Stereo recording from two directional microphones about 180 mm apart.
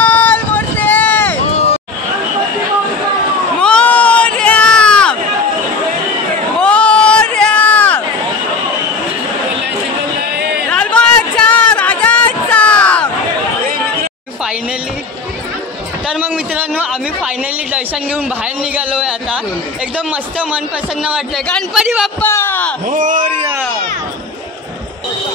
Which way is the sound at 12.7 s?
5° left (ahead or behind).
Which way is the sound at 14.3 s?
5° right (ahead or behind).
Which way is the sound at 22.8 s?
45° right (ahead or behind).